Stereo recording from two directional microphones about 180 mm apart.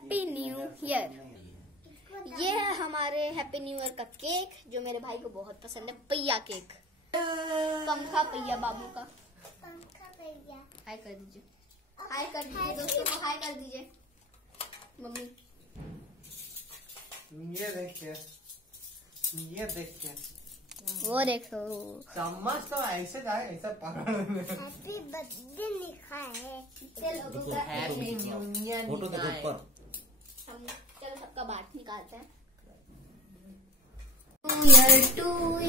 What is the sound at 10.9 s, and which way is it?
A woman's voice, 5° right (ahead or behind).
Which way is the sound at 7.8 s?
5° right (ahead or behind).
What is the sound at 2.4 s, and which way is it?
Speech, 25° right (ahead or behind).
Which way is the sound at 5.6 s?
30° right (ahead or behind).